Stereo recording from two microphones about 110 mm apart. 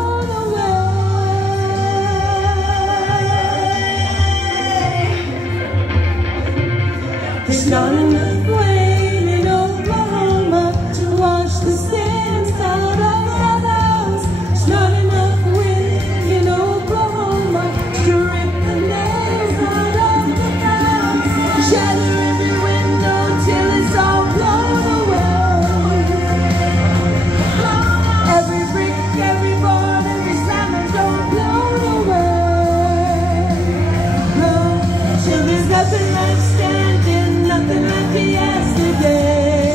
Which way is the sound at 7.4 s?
70° right (ahead or behind).